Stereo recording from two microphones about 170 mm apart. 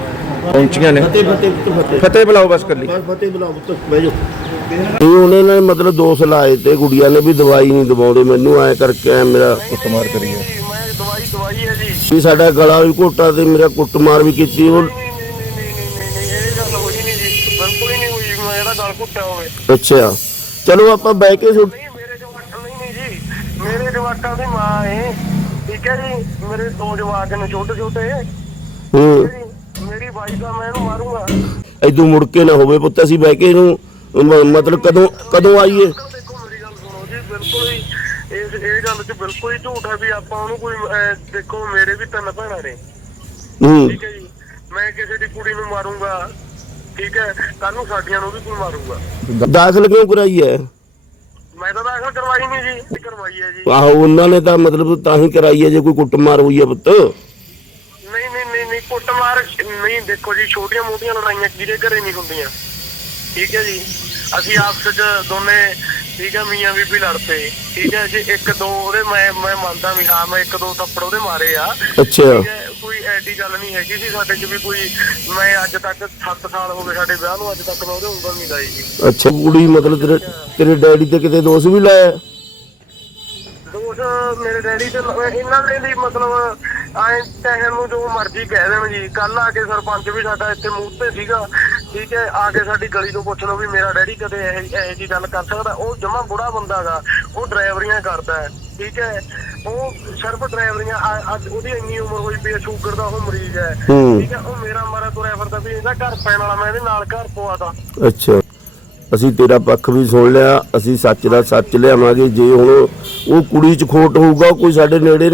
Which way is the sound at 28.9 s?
25° left (ahead or behind).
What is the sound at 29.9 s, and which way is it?
Speech, 5° left (ahead or behind).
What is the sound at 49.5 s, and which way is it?
A man's voice, 25° left (ahead or behind).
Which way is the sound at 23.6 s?
Centre (ahead or behind).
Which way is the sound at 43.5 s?
25° left (ahead or behind).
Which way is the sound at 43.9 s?
5° left (ahead or behind).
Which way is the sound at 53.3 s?
25° left (ahead or behind).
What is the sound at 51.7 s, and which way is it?
Speech, 10° left (ahead or behind).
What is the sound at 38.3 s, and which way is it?
Speech, 10° left (ahead or behind).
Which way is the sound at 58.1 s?
5° left (ahead or behind).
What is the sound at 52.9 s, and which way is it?
Speech, 5° left (ahead or behind).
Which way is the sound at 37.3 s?
5° left (ahead or behind).